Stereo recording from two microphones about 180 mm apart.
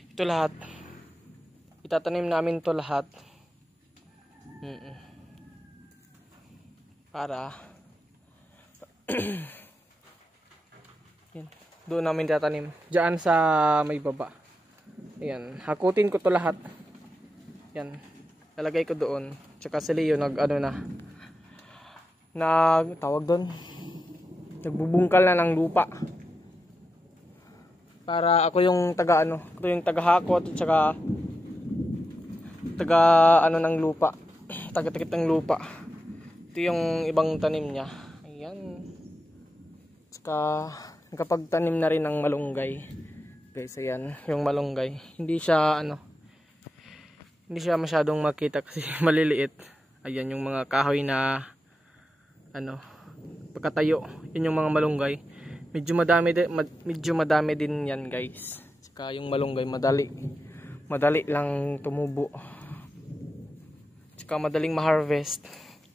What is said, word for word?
Ito lahat. Itatanim namin to lahat. Mm-mm. Para yan. Doon namin tatanim. Diyan sa may baba. Ayan. Hakutin ko to lahat. Yan. Lalagay ko doon. Tsaka si Leo nag ano na. Nag tawag doon. Nagbubungkal na ng lupa. Para ako yung taga ano. Ako yung taga-hakot. Tsaka taga ano ng lupa. Taga-tikit ng lupa. Ito yung ibang tanim niya. Ayan. Tsaka nakapagtanim na rin ng malunggay. Guys, ayan, yung malunggay. Hindi siya ano, hindi siya masyadong makita kasi maliliit. Ayan yung mga kahoy na ano, pagkatayo. Yun yung mga malunggay. Medyo madami din, medyo madami din yan, guys. Tsaka yung malunggay madali. Madali lang tumubo. Tsaka madaling ma-harvest.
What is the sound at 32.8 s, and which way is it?
Speech, 5° left (ahead or behind).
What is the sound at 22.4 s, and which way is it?
Speech, 5° left (ahead or behind).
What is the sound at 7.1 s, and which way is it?
Speech, centre (ahead or behind).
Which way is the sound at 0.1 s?
Centre (ahead or behind).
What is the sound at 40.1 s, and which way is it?
Speech, 15° left (ahead or behind).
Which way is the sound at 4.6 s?
Centre (ahead or behind).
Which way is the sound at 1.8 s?
Centre (ahead or behind).